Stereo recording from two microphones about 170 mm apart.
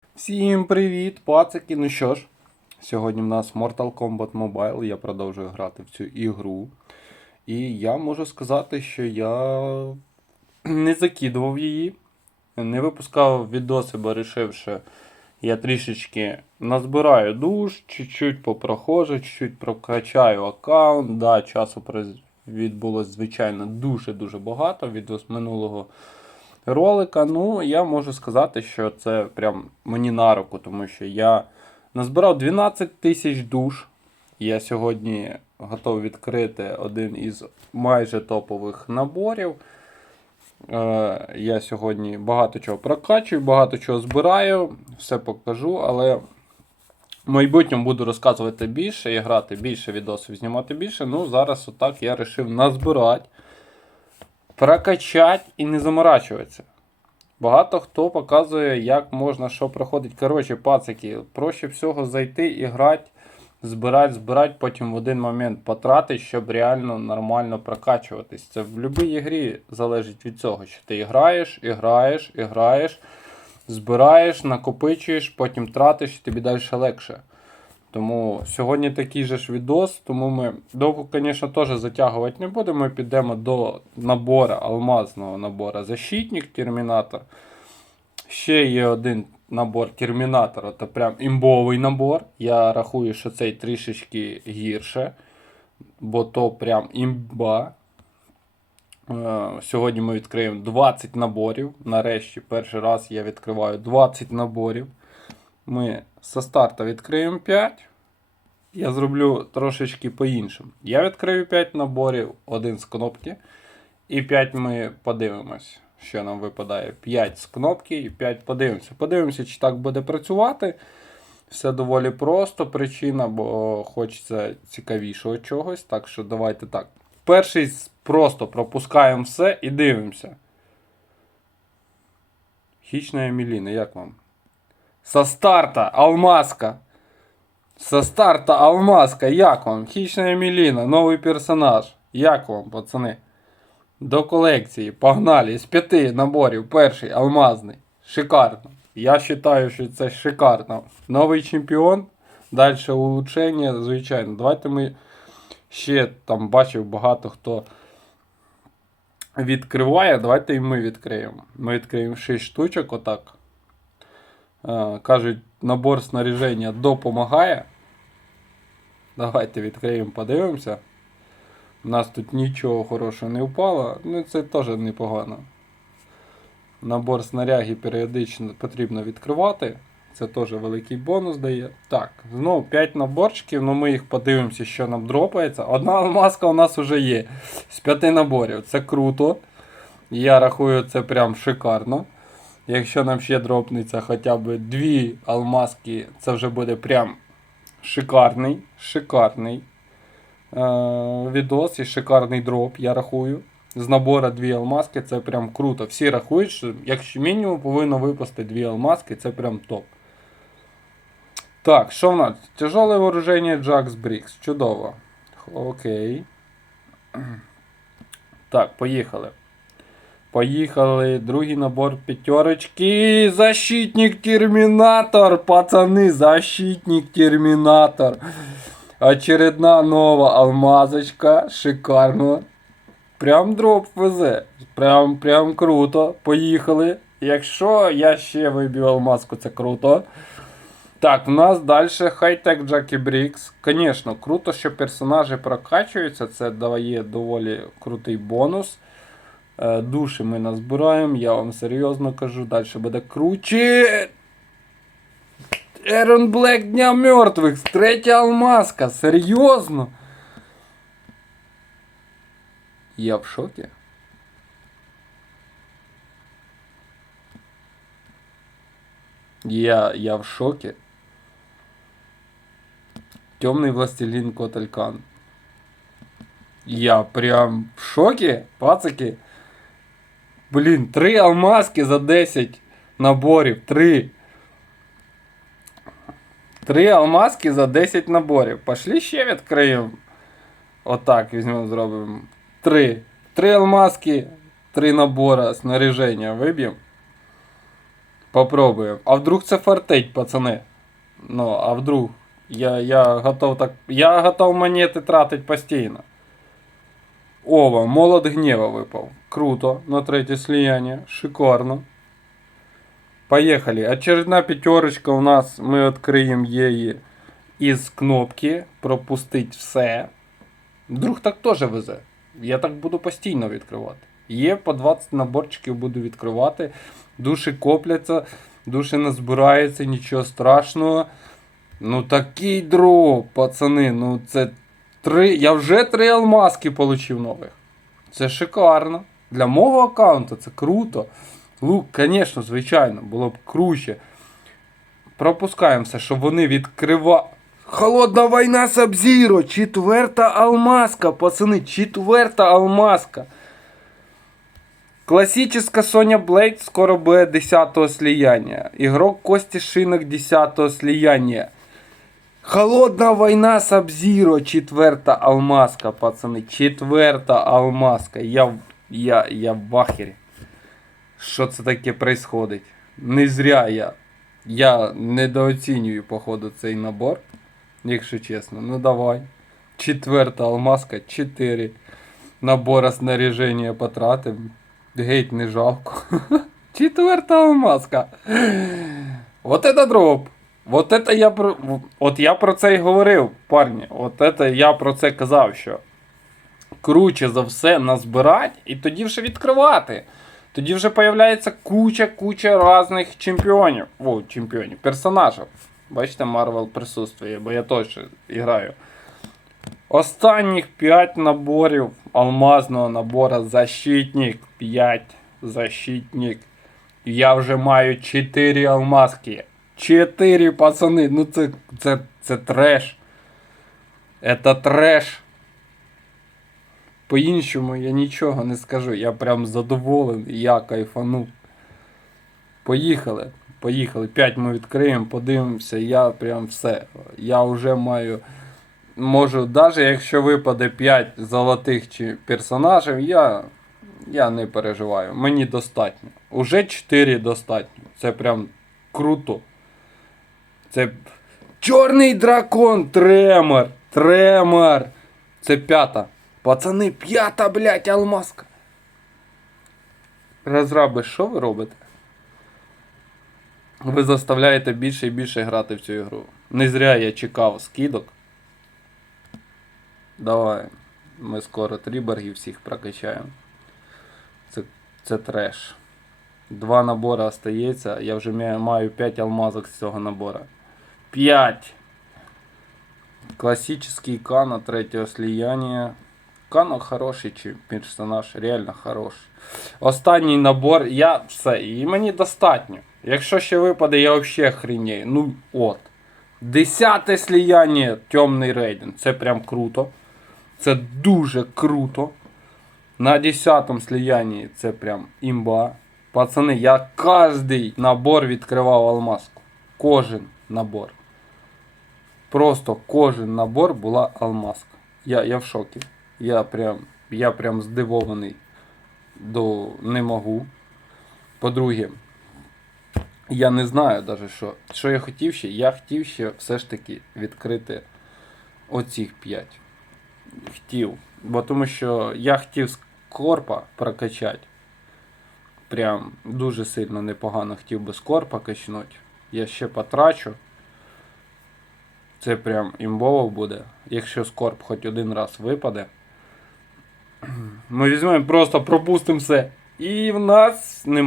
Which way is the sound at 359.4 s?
5° left (ahead or behind).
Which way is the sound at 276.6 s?
5° left (ahead or behind).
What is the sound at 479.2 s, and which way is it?
Speech, centre (ahead or behind).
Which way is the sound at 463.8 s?
5° left (ahead or behind).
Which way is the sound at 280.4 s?
10° left (ahead or behind).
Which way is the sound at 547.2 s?
5° left (ahead or behind).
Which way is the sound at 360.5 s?
5° left (ahead or behind).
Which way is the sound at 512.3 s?
5° left (ahead or behind).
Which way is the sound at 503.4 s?
5° left (ahead or behind).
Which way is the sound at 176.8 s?
5° left (ahead or behind).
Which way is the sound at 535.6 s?
5° left (ahead or behind).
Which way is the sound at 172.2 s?
5° left (ahead or behind).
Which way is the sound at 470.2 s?
10° left (ahead or behind).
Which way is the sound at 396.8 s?
5° left (ahead or behind).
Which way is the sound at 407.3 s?
5° left (ahead or behind).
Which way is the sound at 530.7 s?
10° left (ahead or behind).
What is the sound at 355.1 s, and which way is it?
Speech, 5° left (ahead or behind).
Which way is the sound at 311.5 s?
10° left (ahead or behind).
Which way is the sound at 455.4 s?
Centre (ahead or behind).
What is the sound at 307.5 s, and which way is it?
Speech, 10° left (ahead or behind).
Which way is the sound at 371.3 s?
5° left (ahead or behind).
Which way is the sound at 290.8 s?
10° left (ahead or behind).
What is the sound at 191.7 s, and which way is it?
Speech, 10° left (ahead or behind).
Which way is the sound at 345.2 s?
5° left (ahead or behind).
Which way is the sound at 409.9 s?
Centre (ahead or behind).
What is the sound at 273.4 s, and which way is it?
Speech, 10° left (ahead or behind).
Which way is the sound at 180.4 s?
5° right (ahead or behind).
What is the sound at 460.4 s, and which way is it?
Speech, 5° left (ahead or behind).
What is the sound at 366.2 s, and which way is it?
Speech, 10° left (ahead or behind).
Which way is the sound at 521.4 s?
5° left (ahead or behind).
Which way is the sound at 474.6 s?
5° left (ahead or behind).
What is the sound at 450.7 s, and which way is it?
Speech, 5° left (ahead or behind).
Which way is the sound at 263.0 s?
5° left (ahead or behind).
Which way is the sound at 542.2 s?
5° left (ahead or behind).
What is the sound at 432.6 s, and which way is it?
Speech, 10° left (ahead or behind).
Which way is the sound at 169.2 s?
Centre (ahead or behind).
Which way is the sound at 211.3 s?
5° left (ahead or behind).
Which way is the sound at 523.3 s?
5° left (ahead or behind).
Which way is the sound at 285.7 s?
5° left (ahead or behind).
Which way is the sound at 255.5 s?
5° left (ahead or behind).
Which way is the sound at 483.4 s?
10° left (ahead or behind).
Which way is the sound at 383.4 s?
5° left (ahead or behind).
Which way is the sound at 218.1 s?
5° left (ahead or behind).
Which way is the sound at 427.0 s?
Centre (ahead or behind).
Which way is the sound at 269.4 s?
5° left (ahead or behind).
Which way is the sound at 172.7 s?
5° right (ahead or behind).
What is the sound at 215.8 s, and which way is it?
Speech, 5° left (ahead or behind).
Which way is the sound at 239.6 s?
5° left (ahead or behind).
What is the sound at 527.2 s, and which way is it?
Speech, 5° left (ahead or behind).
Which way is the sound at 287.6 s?
10° left (ahead or behind).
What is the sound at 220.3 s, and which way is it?
Speech, 5° left (ahead or behind).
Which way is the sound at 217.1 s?
5° left (ahead or behind).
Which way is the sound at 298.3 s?
Centre (ahead or behind).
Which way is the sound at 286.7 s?
10° left (ahead or behind).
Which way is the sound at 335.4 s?
Centre (ahead or behind).